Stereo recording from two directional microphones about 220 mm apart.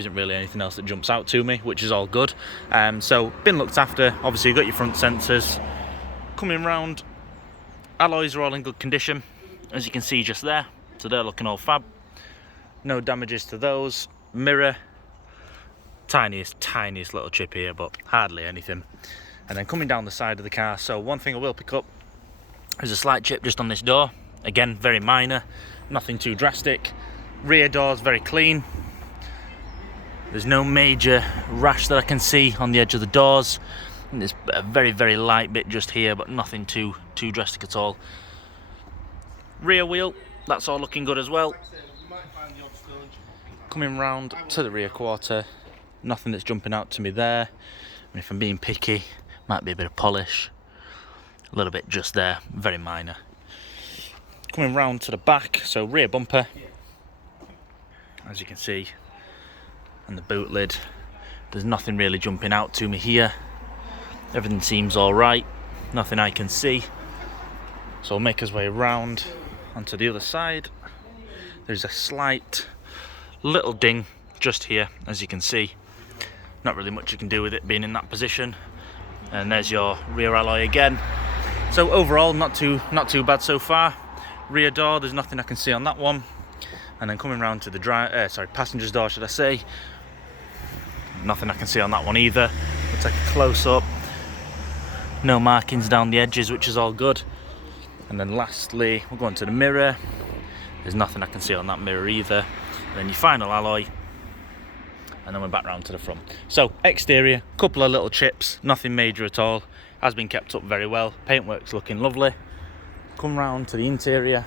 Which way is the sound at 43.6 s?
20° right (ahead or behind).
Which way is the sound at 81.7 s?
10° right (ahead or behind).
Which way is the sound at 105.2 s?
20° right (ahead or behind).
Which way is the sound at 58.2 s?
10° right (ahead or behind).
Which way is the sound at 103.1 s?
10° right (ahead or behind).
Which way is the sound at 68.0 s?
20° right (ahead or behind).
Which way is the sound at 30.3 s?
10° right (ahead or behind).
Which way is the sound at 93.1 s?
60° right (ahead or behind).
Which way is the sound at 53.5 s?
30° right (ahead or behind).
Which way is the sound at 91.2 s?
10° right (ahead or behind).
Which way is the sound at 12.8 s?
10° right (ahead or behind).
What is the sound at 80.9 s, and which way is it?
Vehicle, 60° right (ahead or behind).